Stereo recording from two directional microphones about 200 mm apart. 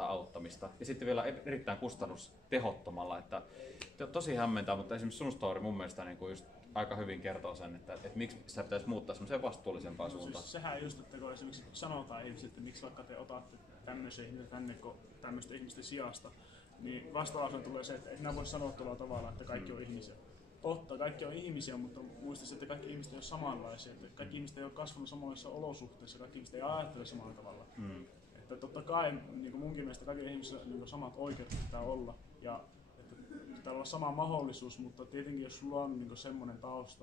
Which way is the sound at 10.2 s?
25° left (ahead or behind).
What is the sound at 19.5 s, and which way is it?
A man's voice, 25° left (ahead or behind).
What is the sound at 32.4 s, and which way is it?
A man's voice, 20° left (ahead or behind).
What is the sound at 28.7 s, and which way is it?
A man's voice, 25° left (ahead or behind).